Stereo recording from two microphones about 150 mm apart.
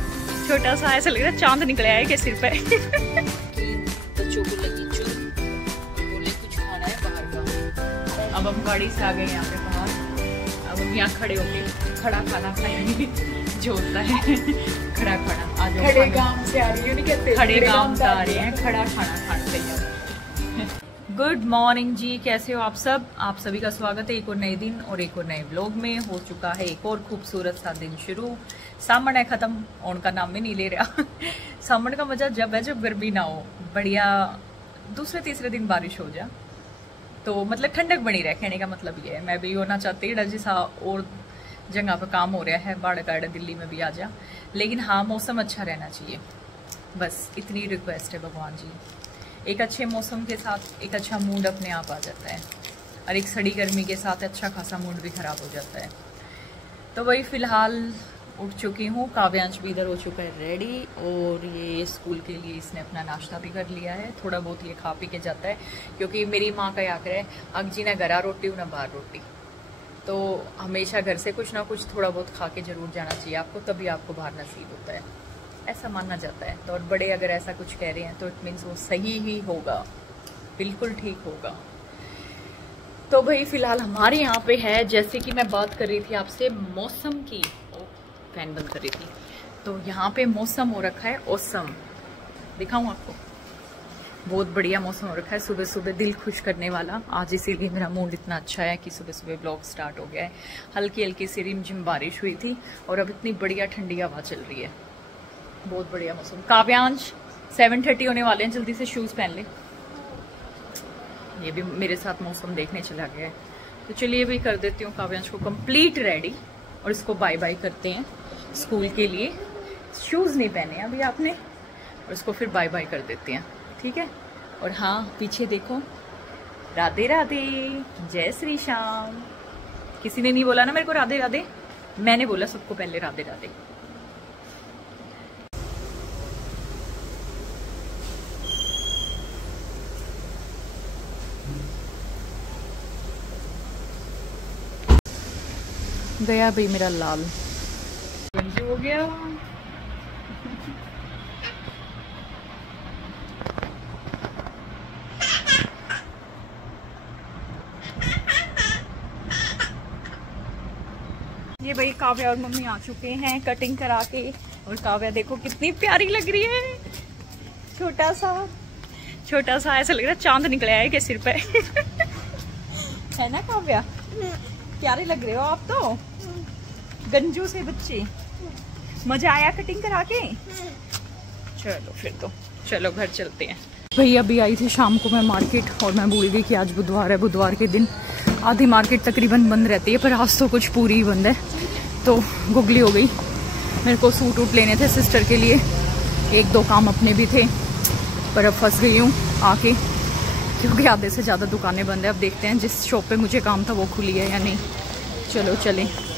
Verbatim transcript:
छोटा सा ऐसा लग रहा है चांद निकल आया के सिर पे। बच्चों को लगी चुन, बोले कुछ खाना है बाहर का। अब हम गाड़ी से आ गए यहाँ पे बाहर। अब हम यहाँ खड़े होके खड़ा खाना खाएंगे जो होता है खड़ा खाना। आज खड़े गांव से आ रही है, नहीं कहते खड़े गांव से आ रहे हैं, खड़ा खाना खाते हैं। गुड मॉर्निंग जी, कैसे हो आप सब? आप सभी का स्वागत है एक और नए दिन और एक और नए व्लॉग में। हो चुका है एक और खूबसूरत सा दिन शुरू। सामन है खत्म, ऑन का नाम भी नहीं ले रहा। सामन का मजा जब है जब गर्मी ना हो, बढ़िया दूसरे तीसरे दिन बारिश हो जा तो मतलब ठंडक बनी रहे, कहने का मतलब ये है। मैं भी होना चाहती हूँ जैसा और जगह पर काम हो रहा है, बाढ़ गाड़ दिल्ली में भी आ जा, लेकिन हाँ मौसम अच्छा रहना चाहिए, बस इतनी रिक्वेस्ट है भगवान जी। एक अच्छे मौसम के साथ एक अच्छा मूड अपने आप आ जाता है, और एक सड़ी गर्मी के साथ अच्छा खासा मूड भी ख़राब हो जाता है। तो वही फ़िलहाल उठ चुकी हूँ, काव्यांश भी इधर हो चुका है रेडी, और ये स्कूल के लिए इसने अपना नाश्ता भी कर लिया है। थोड़ा बहुत ये खा पी के जाता है, क्योंकि मेरी माँ का याद है अग जी ना घरा रोटी ना बाहर रोटी, तो हमेशा घर से कुछ ना कुछ थोड़ा बहुत खा के ज़रूर जाना चाहिए आपको, तभी आपको बाहर नसीब होता है, ऐसा माना जाता है। तो और बड़े अगर ऐसा कुछ कह रहे हैं तो इट मीन्स वो सही ही होगा, बिल्कुल ठीक होगा। तो भाई फ़िलहाल हमारे यहाँ पे है, जैसे कि मैं बात कर रही थी आपसे मौसम की, फैन बंद कर रही थी, तो यहाँ पे मौसम हो रखा है औसम। दिखाऊँ आपको, बहुत बढ़िया मौसम हो रखा है, सुबह सुबह दिल खुश करने वाला। आज इसीलिए मेरा मूड इतना अच्छा है कि सुबह सुबह ब्लॉग स्टार्ट हो गया है। हल्की हल्की सी रिमझिम बारिश हुई थी और अब इतनी बढ़िया ठंडी हवा चल रही है, बहुत बढ़िया मौसम। काव्यांश सेवन थर्टी होने वाले हैं, जल्दी से शूज़ पहन ले। ये भी मेरे साथ मौसम देखने चला गया है, तो चलिए भी कर देती हूँ काव्यांश को कंप्लीट रेडी, और इसको बाय बाय करते हैं स्कूल के लिए। शूज़ नहीं पहने अभी आपने, और इसको फिर बाय बाय कर देते हैं, ठीक है। और हाँ पीछे देखो, राधे राधे, जय श्री श्याम। किसी ने नहीं बोला ना मेरे को राधे राधे, मैंने बोला सबको पहले राधे राधे। गया भाई मेरा लाल हो गया। ये भाई काव्या और मम्मी आ चुके हैं कटिंग करा के, और काव्या देखो कितनी प्यारी लग रही है, छोटा सा छोटा सा ऐसा लग रहा है चांद निकल आया के सिर पे। है ना काव्या, प्यारे लग रहे हो आप तो, गंजू से बच्चे। मजा आया कटिंग करा के? चलो फिर तो चलो घर चलते हैं। भाई अभी आई थी शाम को मैं मार्केट, और मैं भूल गई कि आज बुधवार है। बुधवार के दिन आधी मार्केट तकरीबन बंद रहती है, पर आज तो कुछ पूरी ही बंद है, तो गुगली हो गई। मेरे को सूट वूट लेने थे सिस्टर के लिए, एक दो काम अपने भी थे, पर अब फंस गई हूँ आके, क्योंकि आधे से ज़्यादा दुकानें बंद है। अब देखते हैं जिस शॉप पे मुझे काम था वो खुली है या नहीं। चलो चलें।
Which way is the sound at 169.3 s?
5° left (ahead or behind).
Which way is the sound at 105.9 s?
15° left (ahead or behind).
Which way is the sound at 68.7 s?
5° left (ahead or behind).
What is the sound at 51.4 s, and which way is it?
A woman's voice, 5° left (ahead or behind).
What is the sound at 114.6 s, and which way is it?
Speech, 5° left (ahead or behind).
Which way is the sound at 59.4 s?
40° left (ahead or behind).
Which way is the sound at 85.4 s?
5° right (ahead or behind).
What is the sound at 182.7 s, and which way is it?
Speech, 5° left (ahead or behind).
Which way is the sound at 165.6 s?
Centre (ahead or behind).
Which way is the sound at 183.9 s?
30° left (ahead or behind).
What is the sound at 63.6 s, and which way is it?
A woman's voice, 5° left (ahead or behind).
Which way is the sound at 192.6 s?
20° left (ahead or behind).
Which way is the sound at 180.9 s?
15° left (ahead or behind).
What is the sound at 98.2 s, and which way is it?
Speech, 5° left (ahead or behind).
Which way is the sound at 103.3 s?
5° left (ahead or behind).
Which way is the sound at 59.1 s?
20° left (ahead or behind).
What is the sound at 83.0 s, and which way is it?
Speech, 15° left (ahead or behind).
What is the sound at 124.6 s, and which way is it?
Speech, 30° left (ahead or behind).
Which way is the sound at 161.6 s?
15° right (ahead or behind).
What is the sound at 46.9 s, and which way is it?
A woman's voice, 10° left (ahead or behind).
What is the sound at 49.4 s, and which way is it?
A woman's voice, 10° left (ahead or behind).